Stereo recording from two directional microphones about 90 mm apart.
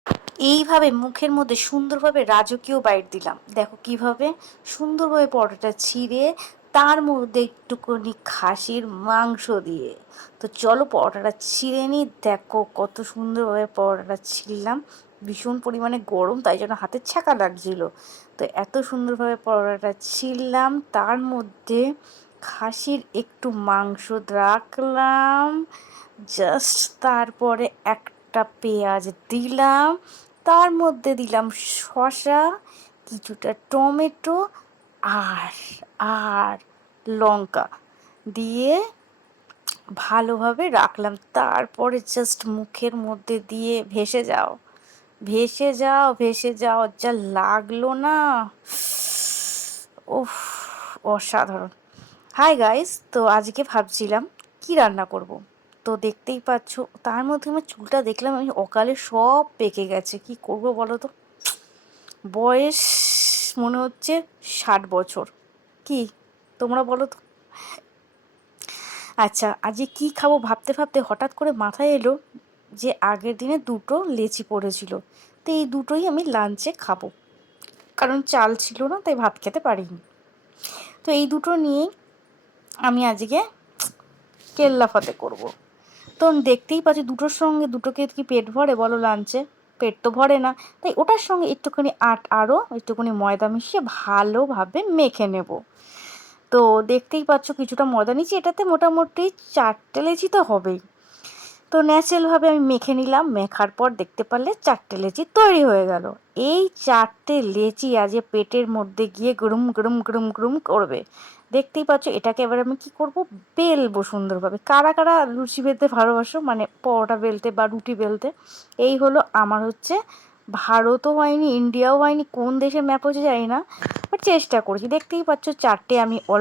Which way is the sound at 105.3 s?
25° right (ahead or behind).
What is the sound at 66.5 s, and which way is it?
Owl, 25° right (ahead or behind).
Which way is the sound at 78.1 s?
15° right (ahead or behind).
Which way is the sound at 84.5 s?
20° right (ahead or behind).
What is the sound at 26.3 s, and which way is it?
A woman's voice, 30° right (ahead or behind).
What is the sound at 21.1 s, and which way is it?
A woman's voice, 30° right (ahead or behind).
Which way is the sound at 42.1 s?
25° right (ahead or behind).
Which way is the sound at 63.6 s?
15° right (ahead or behind).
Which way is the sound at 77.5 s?
25° right (ahead or behind).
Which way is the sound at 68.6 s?
30° right (ahead or behind).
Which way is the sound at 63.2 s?
25° right (ahead or behind).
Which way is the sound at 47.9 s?
20° right (ahead or behind).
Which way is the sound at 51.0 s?
30° right (ahead or behind).